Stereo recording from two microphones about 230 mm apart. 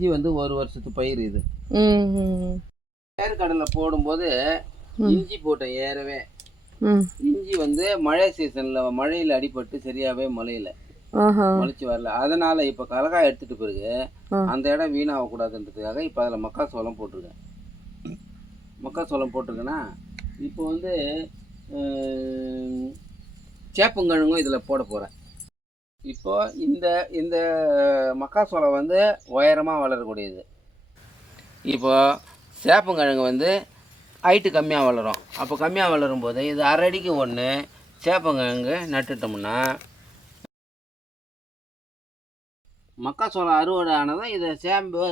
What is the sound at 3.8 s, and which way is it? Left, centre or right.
Speech, centre.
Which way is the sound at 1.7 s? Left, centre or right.
Centre.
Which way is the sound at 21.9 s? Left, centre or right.
Centre.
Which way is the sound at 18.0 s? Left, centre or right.
Right.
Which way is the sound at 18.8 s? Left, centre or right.
Centre.